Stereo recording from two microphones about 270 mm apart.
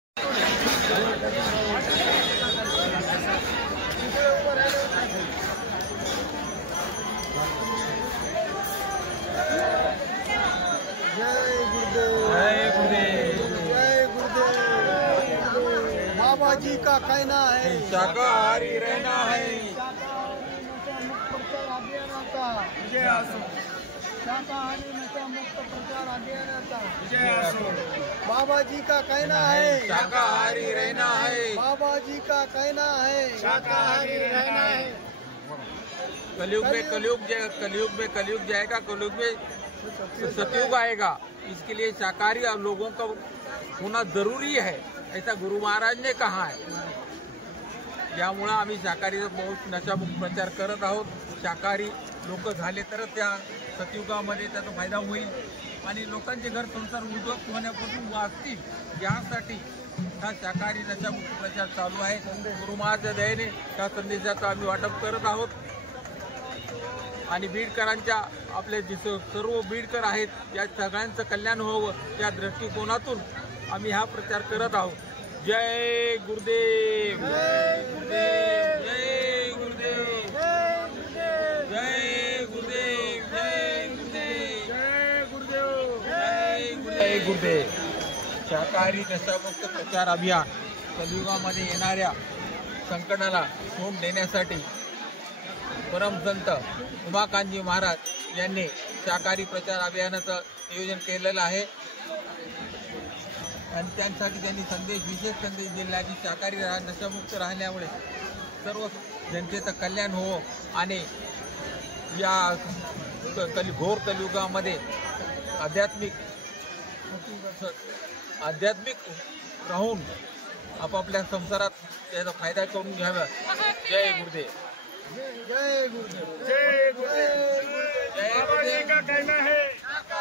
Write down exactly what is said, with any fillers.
बाबा जी का कहना है शाकाहारी रहना है, विजय असो। शाकाहारी नशा मुक्त प्रचार अभियानाचा विजय असो। बाबा जी का कहना है शाकाहारी रहना है, बाबा जी का कहना है शाकाहारी रहना है। कलयुग में कलयुग कलयुग में कलयुग जाएगा, कलयुग में सतयुग आएगा, इसके लिए शाकाहारी और लोगों का होना जरूरी है, ऐसा गुरु महाराज ने कहा है। यामुळे आम्ही शाकाहारीचा बहुत नशामुक्त प्रचार करत आहोत। शाकाहारी लोक झाले तर त्या सतयुगामध्ये त्याचा फायदा होईल आणि लोकांचे घर संसार उद्ध्वस्त होण्यापासून वाचतील, यासाठी हा शाकाहारी नशामुक्त प्रचार चालू आहे। गुरु महाराजांच्या दयेने त्या संदेशाचं आम्ही वाटप करत आहोत आणि बीडकरांच्या आपले जे सर्व बीडकर आहेत या सगळ्यांचं कल्याण व्हावं या दृष्टिकोनातून आम्ही हा प्रचार करत आहोत। जय गुरुदेव, जय गुरुदेव, जय गुरुदेव, जय गुरुदेव, जय गुरुदेव, जय गुरुदेव, जय गुरुदेव, जय गुरुदेव। शाकाहारी नशामुक्त प्रचार अभियान कलियुगामध्ये येणाऱ्या संकटाला तोंड देण्यासाठी परमसंत उमाकांतजी महाराज यांनी शाकाहारी प्रचार अभियानाचं नियोजन केलेलं आहे आणि त्यांसाठी त्यांनी संदेश विशेष संदेश दिला की शाकाहारी नशामुक्त राहिल्यामुळे सर्व जनतेचं कल्याण हो आणि या कली घोर कलियुगामध्ये आध्यात्मिक आध्यात्मिक राहून आपापल्या संसारात त्याचा फायदा करून घ्यावा। जय गुरुदेव, जय गुरुदेव, जय गुरुदेव, जय गुरुदेव का कहना है।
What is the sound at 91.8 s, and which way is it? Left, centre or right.
Speech, centre.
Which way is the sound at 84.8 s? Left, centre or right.
Centre.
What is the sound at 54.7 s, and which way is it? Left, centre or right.
Speech, centre.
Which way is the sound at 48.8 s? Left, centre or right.
Centre.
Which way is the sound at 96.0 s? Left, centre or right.
Centre.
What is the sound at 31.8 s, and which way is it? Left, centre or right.
Speech, right.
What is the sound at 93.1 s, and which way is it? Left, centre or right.
Speech, centre.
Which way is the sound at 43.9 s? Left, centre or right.
Centre.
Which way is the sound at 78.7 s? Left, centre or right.
Centre.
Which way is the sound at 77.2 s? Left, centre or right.
Centre.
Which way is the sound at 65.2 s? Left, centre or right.
Centre.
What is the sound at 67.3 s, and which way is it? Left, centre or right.
Speech, centre.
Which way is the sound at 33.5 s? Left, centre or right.
Centre.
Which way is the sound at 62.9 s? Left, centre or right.
Centre.